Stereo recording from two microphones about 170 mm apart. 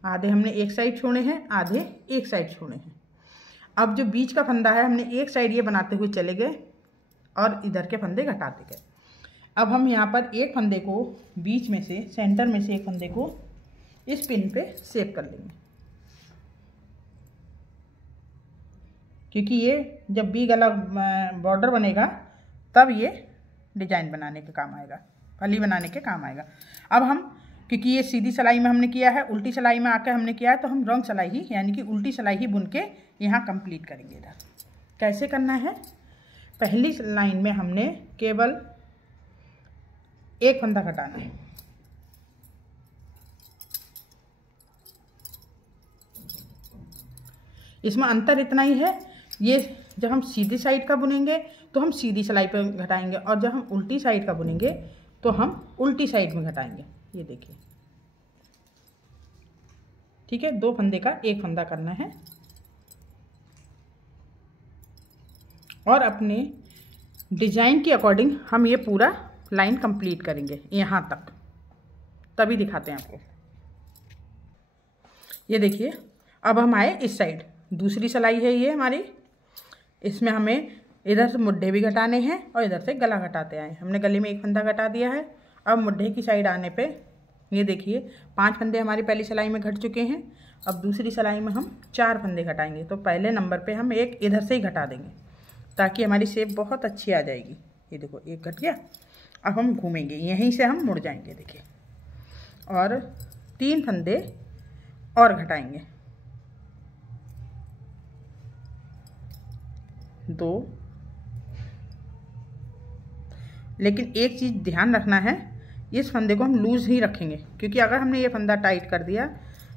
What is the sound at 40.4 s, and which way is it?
A woman's voice, 30° right (ahead or behind).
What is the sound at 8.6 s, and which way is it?
A woman's voice, 25° right (ahead or behind).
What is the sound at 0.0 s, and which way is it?
A woman's voice, 25° right (ahead or behind).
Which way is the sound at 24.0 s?
5° right (ahead or behind).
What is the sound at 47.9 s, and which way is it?
A woman's voice, 25° right (ahead or behind).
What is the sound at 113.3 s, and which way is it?
A woman's voice, 5° left (ahead or behind).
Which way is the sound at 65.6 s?
35° right (ahead or behind).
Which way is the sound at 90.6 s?
15° right (ahead or behind).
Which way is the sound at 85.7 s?
10° right (ahead or behind).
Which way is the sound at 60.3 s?
35° right (ahead or behind).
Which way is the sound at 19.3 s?
25° right (ahead or behind).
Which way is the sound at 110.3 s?
10° left (ahead or behind).